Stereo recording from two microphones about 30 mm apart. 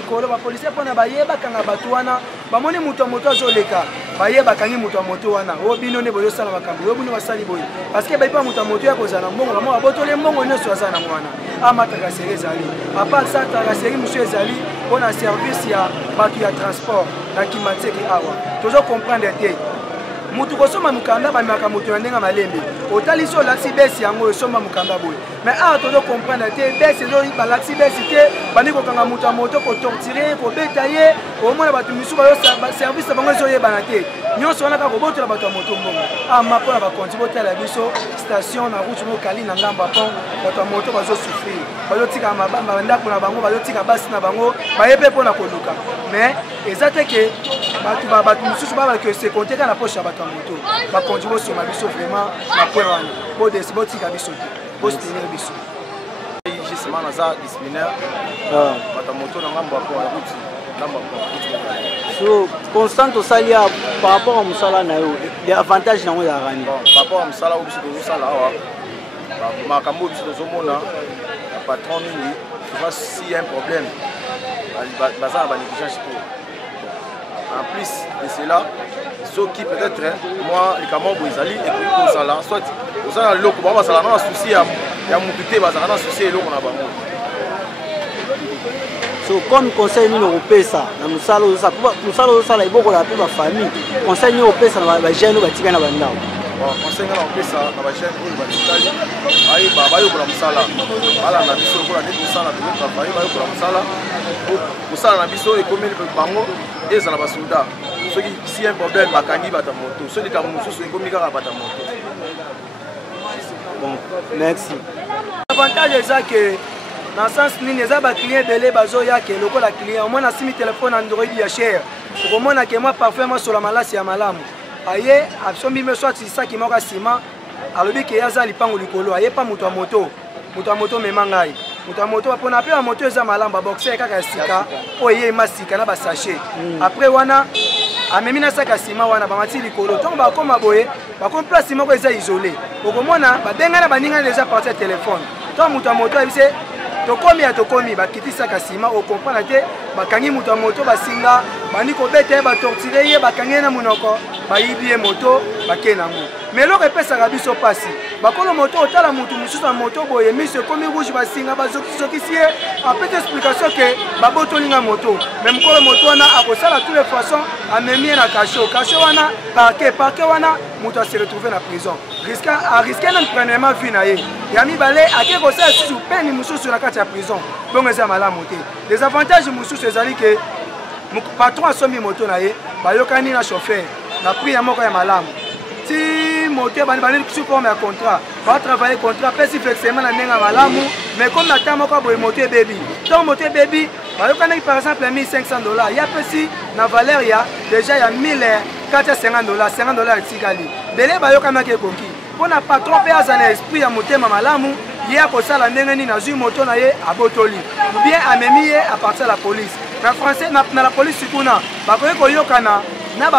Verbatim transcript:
Kolo ba policier pona ba yeba kanga batu wana ba moni muto moto azoleka ba yeba kangi muto moto wana o bino ne boyo sala makambo yo bino basali boyo parce que ba ipa muto moto ya kozana mbongo ba mo abotole mbongo nyoso azana mwana amata ka seri ezali apa sa ta ka seri monsieur ezali pona service ya batu ya transport na kimateki awa tozo comprendre te mutu kosoma mukanda ba maka mutu ndenga malembe otali so laxi besi yango esoma mukanda boye mais a tozo comprendre te besi zo ba laxi besi te bandi ko kanga mutu moto ko torturer ko betailler au moins ba tumisu ba yo service bango zo yebana te nyonso wana ka ko botola ba moto mbongo a mapola ba konti botala biso station na route mo kali na ngamba pont ba moto ba zo souffrir ba yo tika mabamba ndako na bango ba yo tika basi na bango ba yepe pona ko luka mais ezate ke batu ba batu mususu ba que c'est compter kana poche ba moto ba konjibo sur ma biso vraiment na point wana po de siboti ka biso po tenir biso justement na za disciplinaire ah ba moto na ngambo kwa route ngambo kwa so constant osalia par rapport à musala na yo les avantages na yo ya rani par rapport à musala au biso ko sala wa ba makambo biso zo mona patron mingi tu si un problème ba za ba négligence pour en plus de cela, ceux qui peut-être, moi, les camons, ils allaient et puis ils sont là. Soit ils sont là, ils sont là, ils souci, il y a mon douté, ils sont là, souci, ils sont là. So comme conseil européen ça, nous salons ça, nous salons ça, il faut qu'on appelle ma famille. Conseil européen ça, va gêner, va tirer na banda. Conseil européen ça, va gêner, va tirer. Aïe, bah, bah, il faut la musala. Voilà, la biso, pour la dette musala, de notre famille, bah, il faut la musala. Musala la biso et comme il peut bango. Et ça n'a pas soldat. Ceux qui si un problème, Bakani bata moto. Ceux qui ont un comme ils bata moto. Bon, merci. L'avantage est ça que dans le sens où les clients de l'E bazo ya que le la client au moins a six téléphone Android ya cher. Pour moi na que moi parfaitement sur la malasi ya malamu. Aye, absolument me soit c'est ça qui m'a ciment. Alors que yaza lipango likolo. Aye pas moto moto. Moto moto me mangai. Muta moto pour na pe moto eza malamba boxer kaka sika oye masika na ba sachet après wana amemina saka sima wana ba mati likolo to ba koma boye ba kom place moko eza isolé okomona ba benga na baninga déjà porter téléphone to muta moto abise to komi ya to komi ba kiti saka sima o comprendre te ba kangi muta moto ba singa bani ko bete ba torturer ye ba kangi na munoko ba yibie moto ba kenango mais lo repesa ka biso pasi bakolo moto otala mutu mususu na moto boye mise komi rouge basinga bazokisokisie en petite explication que babotolinga moto même kolo moto wana akosala toutes les façons amemie na cachot cachot wana parquet parquet wana mutu a se retrouver na prison risquant à risquer na premièrement vie na ye yami balé ake kosala susu peine mususu na kati ya prison donc eza malamu te les avantages mususu ezali que patron asombi moto na ye bayokani na chauffeur na prix ya moko ya malamu si moteur bani bani sous forme de contrat va travailler contrat pesi flexible na nenga malamu mais comme na temps moko boy moteur baby tant moteur baby ba yokana par exemple mille cinq cents dollars ya pesi na valeur ya déjà ya mille quatre cent cinquante dollars cinquante dollars tikali dele ba yokana ke konki pona patron pe azana esprit ya motema malamu ya ko sala ndenge ni na zui moto na ye abotoli ou bien amemi ye à partir de la police na français na, na la police kuna ba ko yokana na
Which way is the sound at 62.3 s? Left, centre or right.
Centre.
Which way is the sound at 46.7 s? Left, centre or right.
Centre.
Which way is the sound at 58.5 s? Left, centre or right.
Centre.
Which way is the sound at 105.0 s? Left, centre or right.
Centre.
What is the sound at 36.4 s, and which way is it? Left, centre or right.
Speech, centre.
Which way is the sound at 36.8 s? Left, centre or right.
Centre.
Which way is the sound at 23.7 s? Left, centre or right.
Centre.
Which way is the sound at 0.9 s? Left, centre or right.
Centre.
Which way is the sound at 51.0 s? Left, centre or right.
Centre.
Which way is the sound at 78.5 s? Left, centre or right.
Centre.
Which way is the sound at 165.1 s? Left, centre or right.
Right.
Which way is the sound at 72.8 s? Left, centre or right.
Centre.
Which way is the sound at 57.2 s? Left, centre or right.
Centre.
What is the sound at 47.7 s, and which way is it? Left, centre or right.
Speech, centre.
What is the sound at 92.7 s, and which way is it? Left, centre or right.
Speech, centre.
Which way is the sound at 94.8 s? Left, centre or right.
Centre.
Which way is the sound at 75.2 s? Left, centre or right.
Centre.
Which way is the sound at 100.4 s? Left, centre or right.
Centre.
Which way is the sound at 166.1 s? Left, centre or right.
Centre.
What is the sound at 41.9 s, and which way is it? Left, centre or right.
Speech, centre.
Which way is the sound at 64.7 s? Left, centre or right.
Centre.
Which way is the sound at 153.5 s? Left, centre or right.
Centre.